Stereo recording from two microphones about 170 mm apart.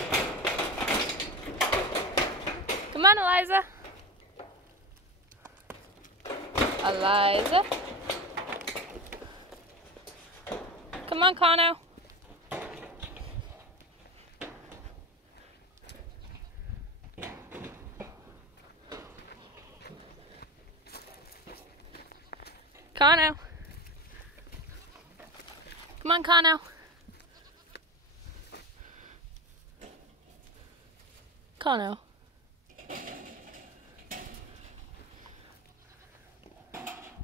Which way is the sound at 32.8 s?
55° right (ahead or behind).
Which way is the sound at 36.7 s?
15° right (ahead or behind).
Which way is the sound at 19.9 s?
75° left (ahead or behind).